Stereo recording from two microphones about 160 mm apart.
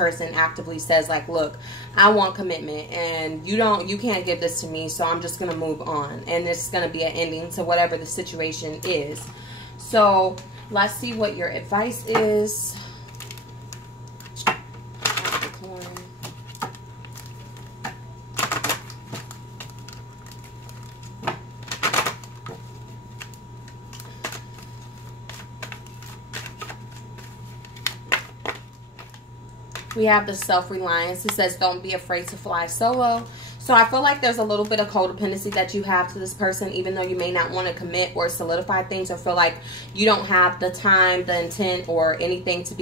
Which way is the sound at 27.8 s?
15° left (ahead or behind).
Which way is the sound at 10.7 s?
25° left (ahead or behind).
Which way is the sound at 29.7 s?
20° left (ahead or behind).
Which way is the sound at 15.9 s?
10° left (ahead or behind).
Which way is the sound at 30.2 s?
30° left (ahead or behind).